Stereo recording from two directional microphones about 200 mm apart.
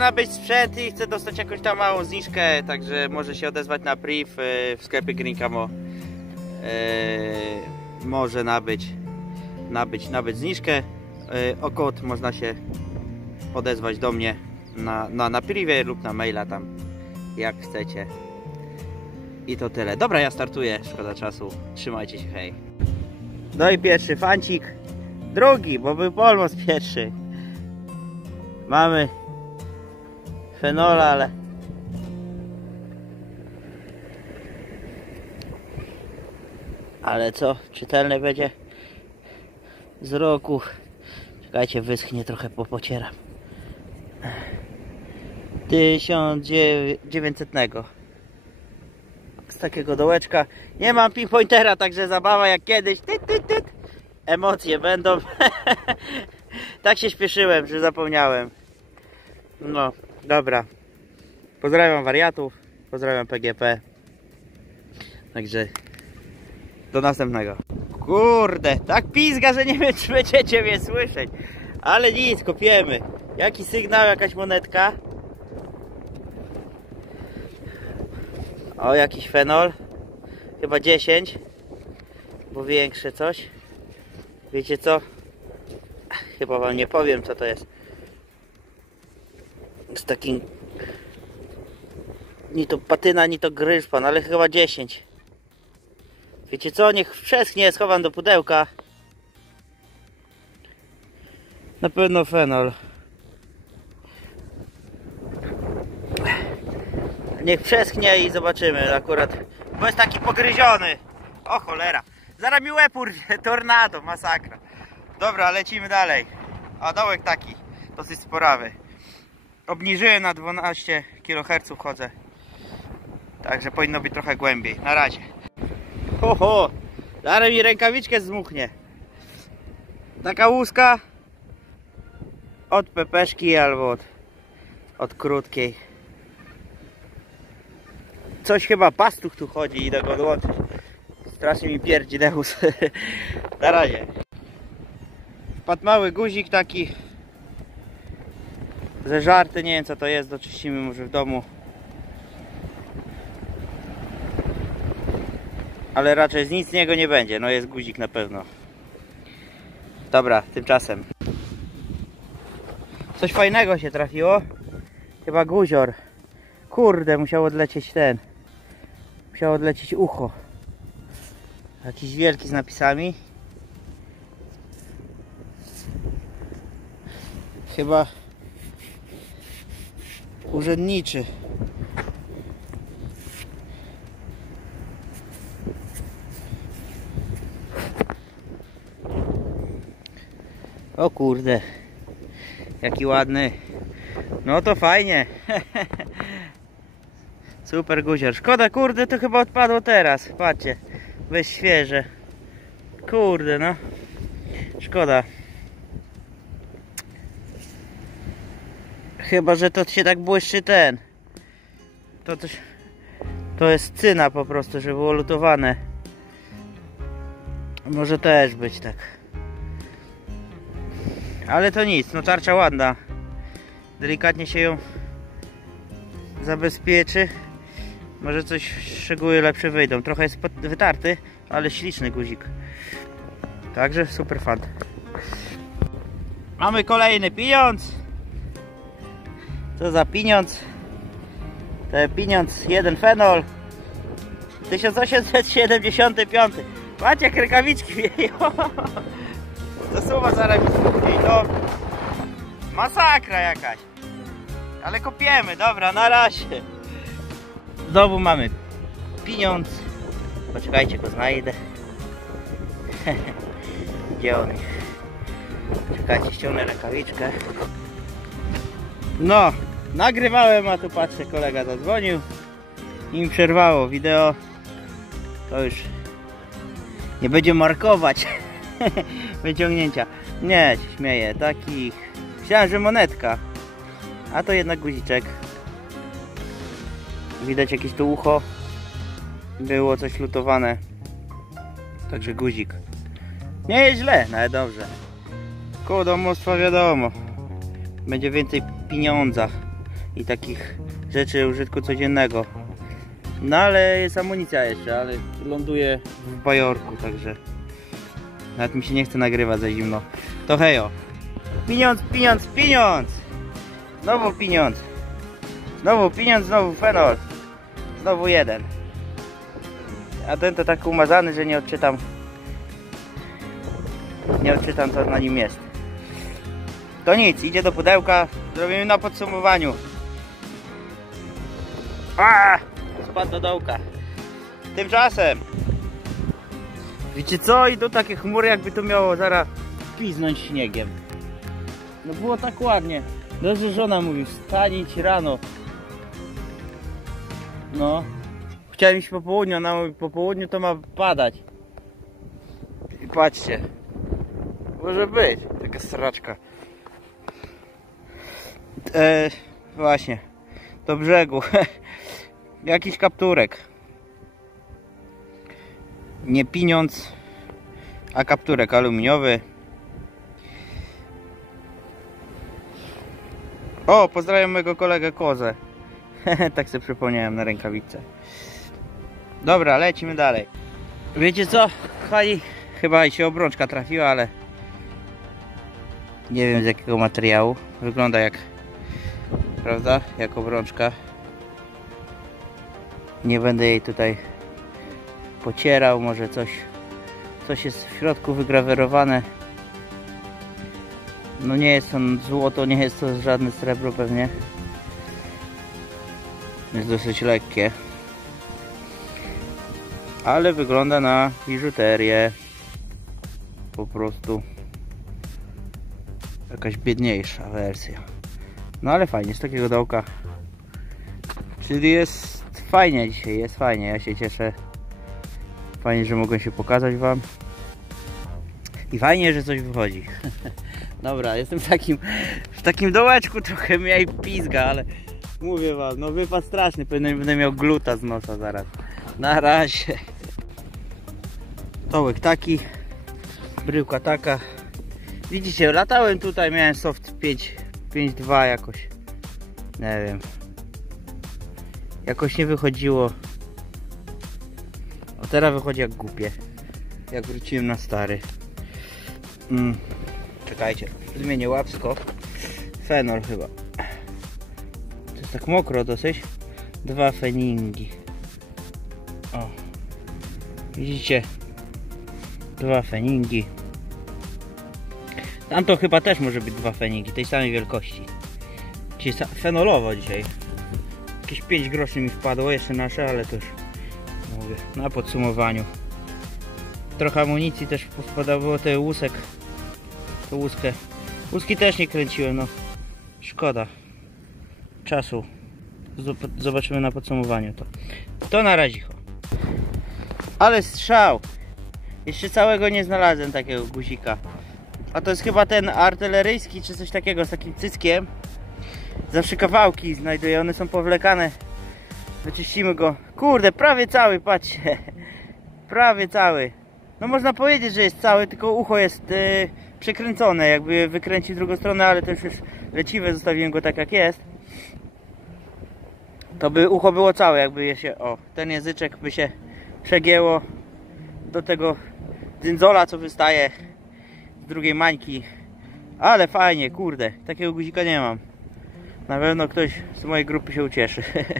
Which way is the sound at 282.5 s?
Centre (ahead or behind).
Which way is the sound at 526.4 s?
15° right (ahead or behind).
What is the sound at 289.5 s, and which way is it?
Speech, centre (ahead or behind).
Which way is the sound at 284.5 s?
10° right (ahead or behind).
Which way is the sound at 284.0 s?
Centre (ahead or behind).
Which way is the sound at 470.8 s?
Centre (ahead or behind).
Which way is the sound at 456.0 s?
5° right (ahead or behind).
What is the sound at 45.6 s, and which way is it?
Speech, 25° right (ahead or behind).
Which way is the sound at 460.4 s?
5° right (ahead or behind).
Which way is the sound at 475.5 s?
5° left (ahead or behind).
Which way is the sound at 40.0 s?
30° right (ahead or behind).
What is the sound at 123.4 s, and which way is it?
Speech, 10° right (ahead or behind).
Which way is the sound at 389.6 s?
Centre (ahead or behind).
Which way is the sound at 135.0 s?
15° right (ahead or behind).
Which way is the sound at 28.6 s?
15° right (ahead or behind).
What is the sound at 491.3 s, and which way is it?
Speech, 5° left (ahead or behind).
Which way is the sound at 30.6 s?
20° right (ahead or behind).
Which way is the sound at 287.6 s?
10° right (ahead or behind).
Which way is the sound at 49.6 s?
15° right (ahead or behind).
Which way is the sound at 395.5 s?
10° right (ahead or behind).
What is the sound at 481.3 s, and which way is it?
Speech, 10° left (ahead or behind).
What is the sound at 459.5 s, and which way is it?
Speech, 15° right (ahead or behind).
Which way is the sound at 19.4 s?
5° right (ahead or behind).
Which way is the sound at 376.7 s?
15° right (ahead or behind).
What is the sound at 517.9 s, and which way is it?
Speech, 15° right (ahead or behind).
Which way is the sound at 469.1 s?
Centre (ahead or behind).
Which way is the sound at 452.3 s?
15° right (ahead or behind).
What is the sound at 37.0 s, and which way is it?
Speech, 25° right (ahead or behind).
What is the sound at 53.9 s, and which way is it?
Speech, 20° right (ahead or behind).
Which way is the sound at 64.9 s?
20° right (ahead or behind).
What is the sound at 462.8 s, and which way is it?
Speech, 15° left (ahead or behind).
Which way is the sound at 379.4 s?
Centre (ahead or behind).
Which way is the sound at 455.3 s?
20° right (ahead or behind).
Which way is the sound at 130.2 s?
5° right (ahead or behind).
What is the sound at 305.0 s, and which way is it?
Speech, centre (ahead or behind).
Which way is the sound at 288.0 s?
Centre (ahead or behind).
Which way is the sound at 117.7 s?
10° right (ahead or behind).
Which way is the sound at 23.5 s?
10° right (ahead or behind).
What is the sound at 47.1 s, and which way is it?
Speech, 15° right (ahead or behind).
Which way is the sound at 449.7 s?
10° right (ahead or behind).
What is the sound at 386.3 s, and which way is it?
Speech, 10° right (ahead or behind).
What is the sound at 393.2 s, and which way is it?
Speech, 10° right (ahead or behind).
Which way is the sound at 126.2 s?
20° right (ahead or behind).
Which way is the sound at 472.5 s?
Centre (ahead or behind).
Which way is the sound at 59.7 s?
15° right (ahead or behind).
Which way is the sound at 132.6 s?
10° right (ahead or behind).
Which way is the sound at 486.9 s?
Centre (ahead or behind).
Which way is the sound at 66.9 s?
5° right (ahead or behind).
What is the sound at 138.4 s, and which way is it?
Speech, 10° right (ahead or behind).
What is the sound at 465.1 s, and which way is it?
Speech, 10° left (ahead or behind).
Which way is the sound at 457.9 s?
15° right (ahead or behind).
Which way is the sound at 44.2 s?
10° right (ahead or behind).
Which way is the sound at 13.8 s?
Centre (ahead or behind).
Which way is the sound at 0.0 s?
Centre (ahead or behind).